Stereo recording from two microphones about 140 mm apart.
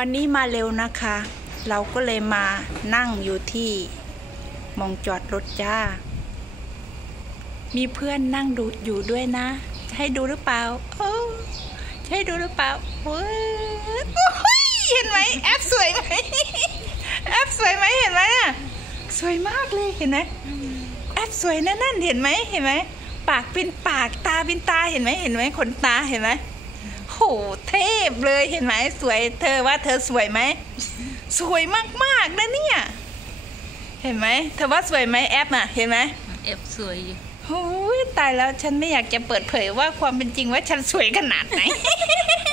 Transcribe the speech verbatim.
วันนี้มาเร็วนะคะเราก็เลยมานั่งอยู่ที่มองจอดรถจ้ามีเพื่อนนั่งดูอยู่ด้วยนะจะให้ดูหรือเปล่าโอ้จะให้ดูหรือเปล่าโอ้ยเห็นไหมแอปสวยไหมแอปสวยไหมเห็นไหมอ่ะสวยมากเลยเห็นไหมแอปสวยนั่นนั่นเห็นไหมเห็นไหมปากเป็นปากตาเป็นตาเห็นไหมเห็นไหมขนตาเห็นไหมโหเทพเลยเห็นไหมสวยเธอว่าเธอสวยไหมสวยมากๆนะเนี่ยเห็นไหมเธอว่าสวยไหมแอปอ่ะเห็นไหมแอปสวยอยู่โอ้ยตายแล้วฉันไม่อยากจะเปิดเผยว่าความเป็นจริงว่าฉันสวยขนาดไหน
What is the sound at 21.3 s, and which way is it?
A woman's voice, 5° left (ahead or behind).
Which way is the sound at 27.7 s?
5° left (ahead or behind).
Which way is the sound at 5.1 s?
15° left (ahead or behind).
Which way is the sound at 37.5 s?
5° right (ahead or behind).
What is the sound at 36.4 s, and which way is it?
Speech, 25° left (ahead or behind).